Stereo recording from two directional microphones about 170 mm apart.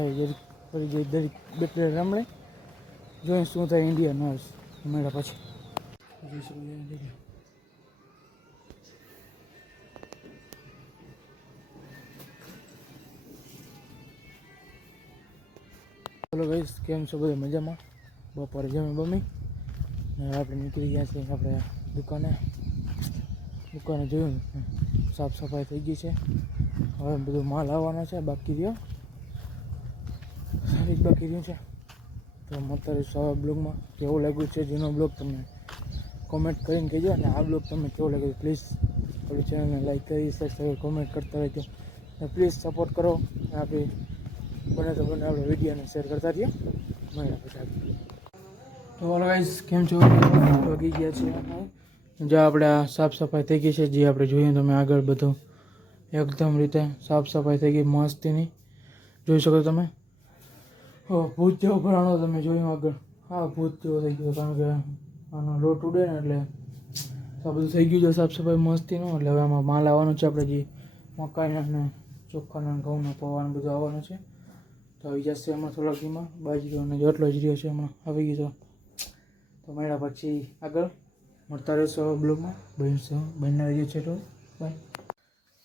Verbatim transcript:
દરેક દરેક બેટરી રમણે જોઈએ શું થાય ઇન્ડિયન નર્સ મળ્યા પછી ચલો ગાઈસ કેમ છો બધા મજામાં બપોરે જમી બમી આપણે નીકળી ગયા છીએ આપણે દુકાને દુકાને જોયું સાફ સફાઈ થઈ ગઈ છે હવે બધું માલ આવવાનો છે બાકી રહ્યો સારી જ બાકી રહ્યું છે તો અત્યારે સવા બ્લોગમાં કેવું લાગ્યું છે જેનો બ્લોગ તમને કોમેન્ટ કરીને કહેજો અને આ બ્લોગ તમને કેવો લાગ્યો પ્લીઝ આપણી ચેનલને લાઈક કરી સબસ્ક્રાઈબ કોમેન્ટ કરતા રહેજો અને પ્લીઝ સપોર્ટ કરો આપણી બને તો બને આપણે વિડીયોને શેર કરતા રહીએ મળ્યા પછી તો ઓલ ગાઈસ કેમ છો વાગી ગયા છે જે આપણે આ સાફ સફાઈ થઈ ગઈ છે જે આપણે જોઈએ તમે આગળ બધું એકદમ રીતે સાફ સફાઈ થઈ ગઈ મસ્તીની જોઈ શકો તમે ઓ ભૂત જેવો ભરાણો તમે જોયું આગળ હા ભૂત જેવો થઈ ગયો કારણ કે આનો લોટ ઉડે ને એટલે આ બધું થઈ ગયું છે સાફ સફાઈ મસ્તીનું એટલે હવે આમાં માલ આવવાનો છે આપણે જે મકાઈના ને ચોખાના ઘઉંના પૌવાનું બધું આવવાનું છે તો આવી જશે હમણાં થોડાક દીમાં બાજરો અને જેટલો જ રહ્યો છે હમણાં આવી ગયો તો મળ્યા પછી આગળ મળતા રહેશો બ્લોગમાં બનશો બનના રહ્યો છે તો બાય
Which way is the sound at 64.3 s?
20° left (ahead or behind).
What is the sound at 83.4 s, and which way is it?
Speech, 10° left (ahead or behind).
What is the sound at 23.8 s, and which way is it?
Speech, 25° left (ahead or behind).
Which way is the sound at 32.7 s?
20° left (ahead or behind).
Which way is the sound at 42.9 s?
20° left (ahead or behind).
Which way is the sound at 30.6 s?
20° left (ahead or behind).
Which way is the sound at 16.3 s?
15° left (ahead or behind).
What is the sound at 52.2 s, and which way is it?
Speech, centre (ahead or behind).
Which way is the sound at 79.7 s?
15° left (ahead or behind).